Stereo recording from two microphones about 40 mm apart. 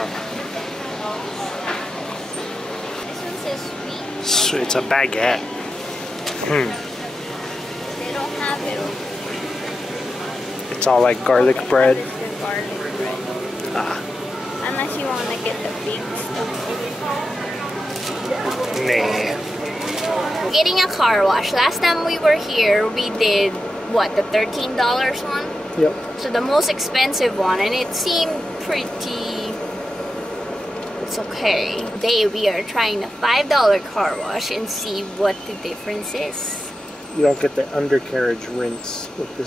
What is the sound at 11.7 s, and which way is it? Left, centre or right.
Speech, centre.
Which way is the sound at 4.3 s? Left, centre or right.
Centre.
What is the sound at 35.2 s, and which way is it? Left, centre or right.
Speech, centre.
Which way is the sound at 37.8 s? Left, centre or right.
Centre.